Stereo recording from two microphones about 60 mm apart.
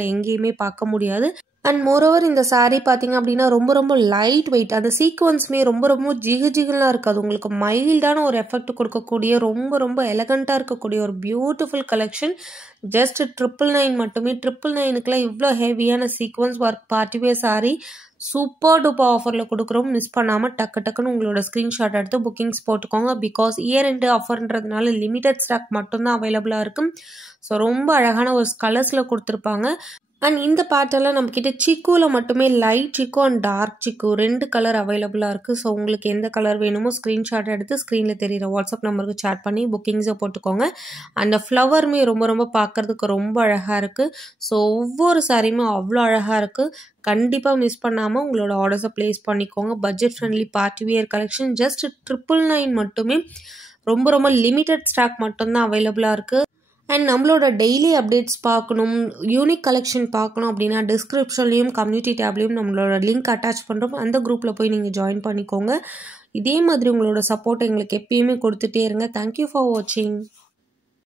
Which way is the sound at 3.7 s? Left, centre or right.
Right.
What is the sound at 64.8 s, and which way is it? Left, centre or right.
A woman's voice, right.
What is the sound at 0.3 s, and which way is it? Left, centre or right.
Speech, right.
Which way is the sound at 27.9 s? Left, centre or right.
Right.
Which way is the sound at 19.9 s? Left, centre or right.
Right.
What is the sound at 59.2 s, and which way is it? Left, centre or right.
A woman's voice, right.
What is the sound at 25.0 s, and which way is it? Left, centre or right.
A woman's voice, right.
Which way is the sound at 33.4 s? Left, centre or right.
Right.